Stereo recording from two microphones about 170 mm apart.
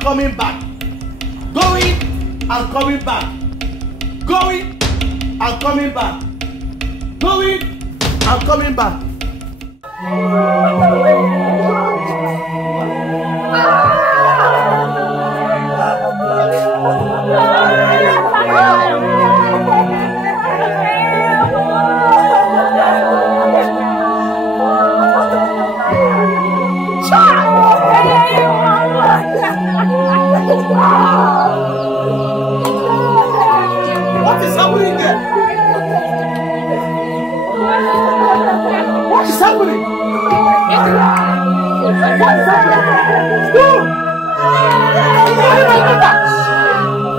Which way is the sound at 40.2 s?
Centre (ahead or behind).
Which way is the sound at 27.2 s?
5° right (ahead or behind).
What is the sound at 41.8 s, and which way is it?
Music, centre (ahead or behind).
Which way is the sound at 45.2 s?
Centre (ahead or behind).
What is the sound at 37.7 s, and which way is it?
Music, centre (ahead or behind).